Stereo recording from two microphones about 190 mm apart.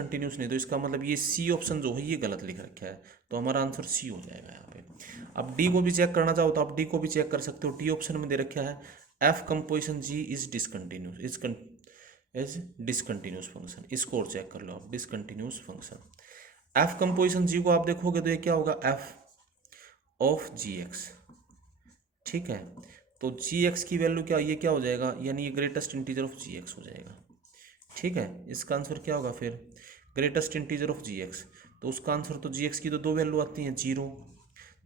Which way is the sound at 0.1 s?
50° right (ahead or behind).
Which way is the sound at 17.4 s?
50° right (ahead or behind).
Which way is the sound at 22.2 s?
50° right (ahead or behind).